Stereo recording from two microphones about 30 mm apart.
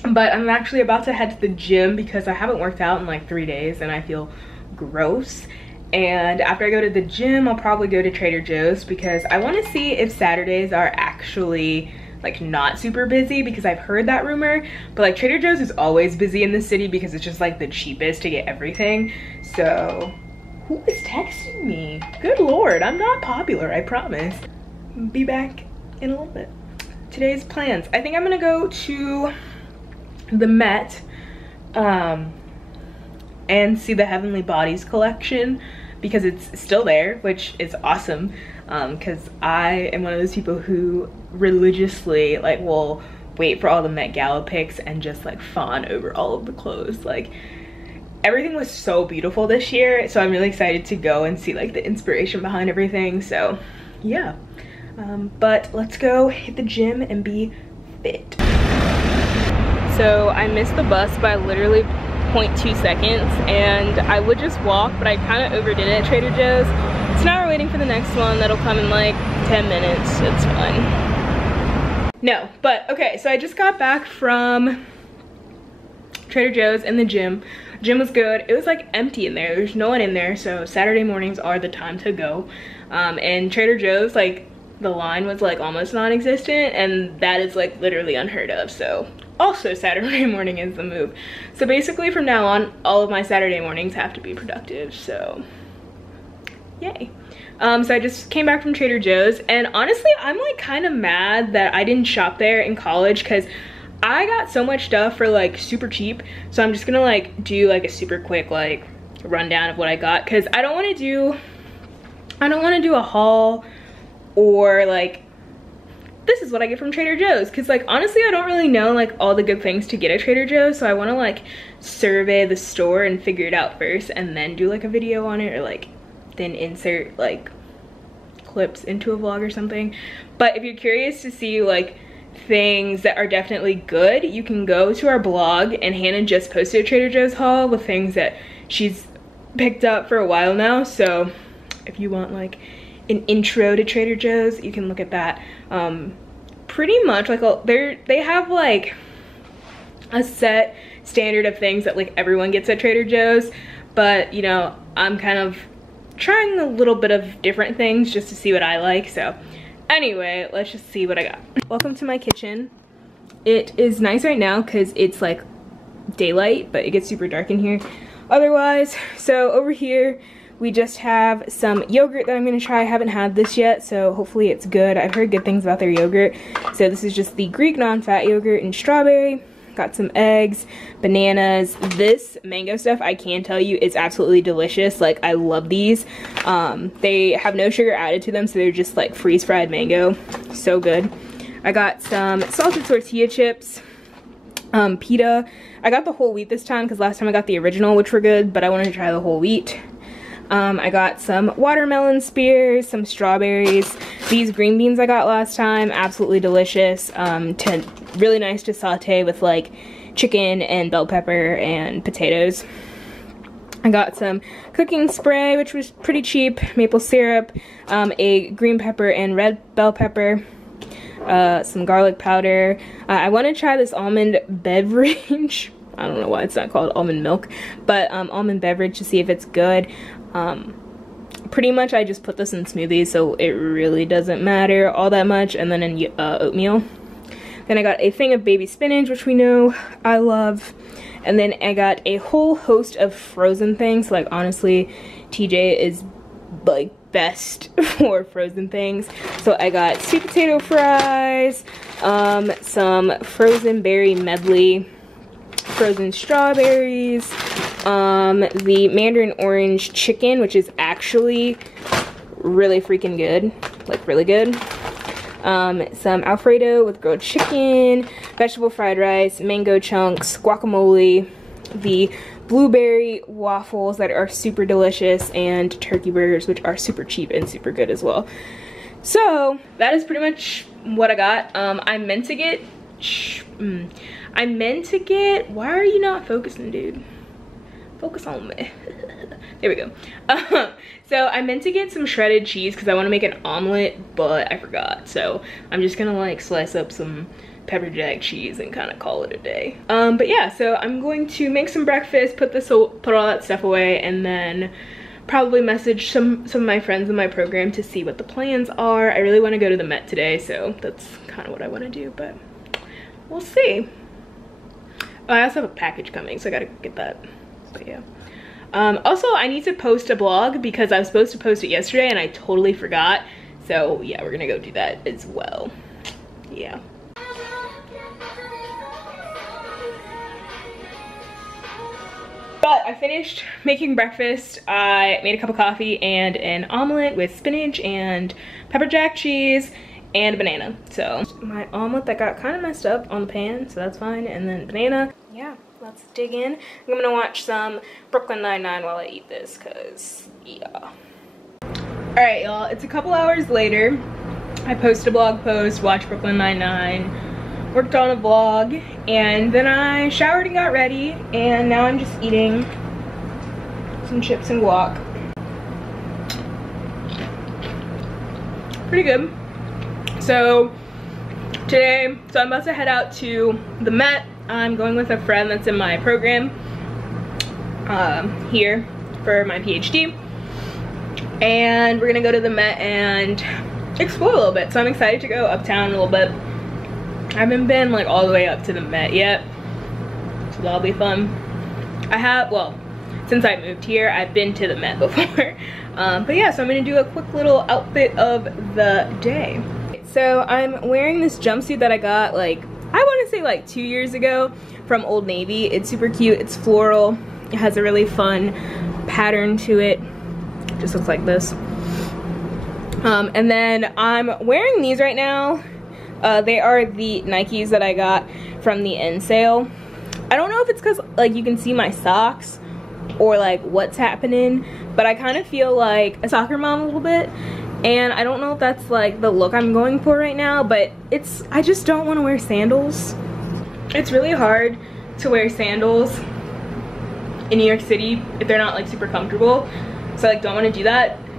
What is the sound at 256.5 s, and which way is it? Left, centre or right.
Speech, centre.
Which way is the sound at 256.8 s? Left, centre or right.
Centre.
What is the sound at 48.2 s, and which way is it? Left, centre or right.
Speech, centre.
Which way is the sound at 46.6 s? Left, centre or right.
Centre.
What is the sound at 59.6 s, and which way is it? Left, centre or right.
Speech, centre.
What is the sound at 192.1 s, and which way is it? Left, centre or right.
Speech, centre.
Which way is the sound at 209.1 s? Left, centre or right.
Centre.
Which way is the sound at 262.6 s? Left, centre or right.
Centre.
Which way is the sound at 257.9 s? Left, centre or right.
Centre.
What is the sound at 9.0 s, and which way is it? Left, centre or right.
Speech, centre.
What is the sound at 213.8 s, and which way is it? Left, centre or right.
Speech, centre.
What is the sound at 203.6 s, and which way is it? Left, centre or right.
Speech, centre.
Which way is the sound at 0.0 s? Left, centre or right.
Centre.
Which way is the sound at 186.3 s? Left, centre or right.
Centre.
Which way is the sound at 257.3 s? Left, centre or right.
Centre.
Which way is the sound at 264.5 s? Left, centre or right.
Centre.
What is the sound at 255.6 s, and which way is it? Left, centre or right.
Speech, centre.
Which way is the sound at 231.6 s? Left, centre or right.
Centre.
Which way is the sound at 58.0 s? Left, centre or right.
Centre.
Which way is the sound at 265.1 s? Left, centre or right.
Centre.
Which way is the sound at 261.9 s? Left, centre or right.
Centre.